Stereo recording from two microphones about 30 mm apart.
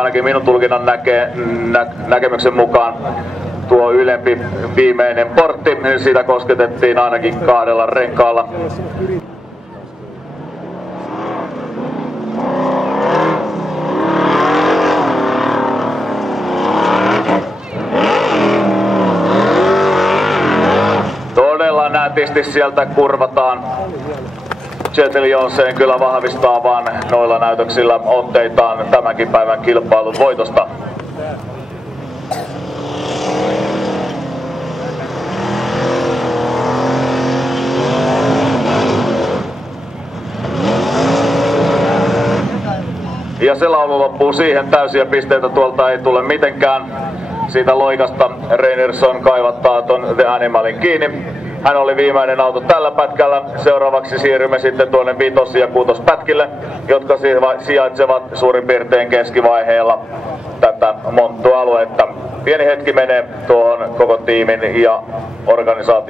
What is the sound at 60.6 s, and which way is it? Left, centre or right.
A man's voice, right.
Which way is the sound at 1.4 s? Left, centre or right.
Centre.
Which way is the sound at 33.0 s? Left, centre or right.
Centre.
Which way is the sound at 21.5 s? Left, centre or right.
Right.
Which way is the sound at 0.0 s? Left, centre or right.
Right.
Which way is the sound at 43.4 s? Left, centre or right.
Right.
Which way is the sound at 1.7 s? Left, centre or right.
Right.